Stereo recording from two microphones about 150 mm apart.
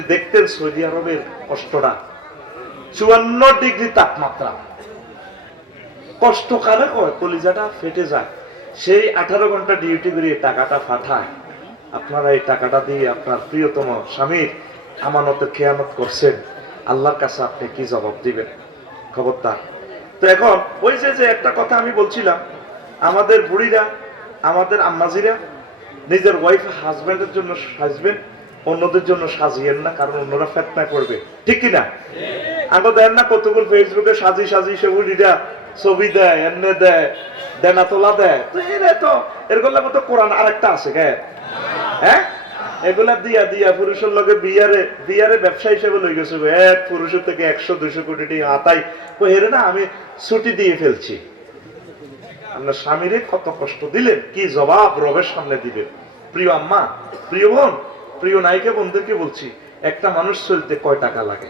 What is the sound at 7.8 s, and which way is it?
Speech, 30° right (ahead or behind).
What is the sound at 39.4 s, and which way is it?
A man's voice, 30° right (ahead or behind).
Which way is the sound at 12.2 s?
30° right (ahead or behind).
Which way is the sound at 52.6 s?
30° right (ahead or behind).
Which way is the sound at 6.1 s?
30° right (ahead or behind).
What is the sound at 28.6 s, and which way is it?
A man's voice, 30° right (ahead or behind).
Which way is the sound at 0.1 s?
30° right (ahead or behind).